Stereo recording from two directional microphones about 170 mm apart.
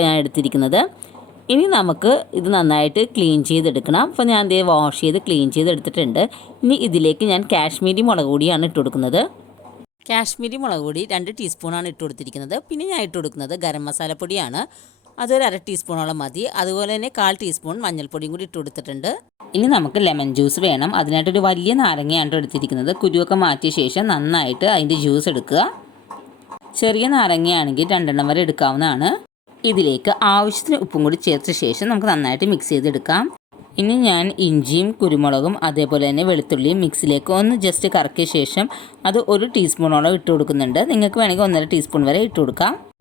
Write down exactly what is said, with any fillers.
ഞാൻ എടുത്തിരിക്കുന്നത്. ഇനി നമുക്ക് ഇത് നന്നായിട്ട് ക്ലീൻ ചെയ്തെടുക്കണം. അപ്പോൾ ഞാൻ ഇത് വാഷ് ചെയ്ത് ക്ലീൻ ചെയ്തെടുത്തിട്ടുണ്ട്. ഇനി ഇതിലേക്ക് ഞാൻ കാശ്മീരി മുളക് പൊടിയാണ് ഇട്ട് കൊടുക്കുന്നത്. കാശ്മീരി മുളക് പൊടി രണ്ട് ടീസ്പൂണാണ് ഇട്ട് കൊടുത്തിരിക്കുന്നത്. പിന്നെ ഞാൻ ഇട്ട് കൊടുക്കുന്നത് ഗരം മസാലപ്പൊടിയാണ്, അതൊരു അര ടീസ്പൂണോളം മതി. അതുപോലെ തന്നെ കാൽ ടീസ്പൂൺ മഞ്ഞൾപ്പൊടിയും കൂടി ഇട്ട് കൊടുത്തിട്ടുണ്ട്. ഇനി നമുക്ക് ലെമൺ ജ്യൂസ് വേണം. അതിനായിട്ടൊരു വലിയ നാരങ്ങയാണ് എടുത്തിരിക്കുന്നത്. കുരുവൊക്കെ മാറ്റിയ ശേഷം നന്നായിട്ട് അതിൻ്റെ ജ്യൂസ് എടുക്കുക. ചെറിയ നാരങ്ങയാണെങ്കിൽ രണ്ടെണ്ണം വരെ എടുക്കാവുന്നതാണ്. ഇതിലേക്ക് ആവശ്യത്തിന് ഉപ്പും കൂടി ചേർത്ത ശേഷം നമുക്ക് നന്നായിട്ട് മിക്സ് ചെയ്തെടുക്കാം. ഇനി ഞാൻ ഇഞ്ചിയും കുരുമുളകും അതേപോലെ തന്നെ വെളുത്തുള്ളിയും മിക്സിലേക്ക് ഒന്ന് ജസ്റ്റ് കറക്കിയ ശേഷം അത് ഒരു ടീസ്പൂണോളം ഇട്ട് കൊടുക്കുന്നുണ്ട്. നിങ്ങൾക്ക് വേണമെങ്കിൽ ഒന്നര ടീസ്പൂൺ വരെ ഇട്ട് കൊടുക്കാം.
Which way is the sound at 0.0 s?
35° left (ahead or behind).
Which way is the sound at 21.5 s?
35° left (ahead or behind).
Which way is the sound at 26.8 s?
30° left (ahead or behind).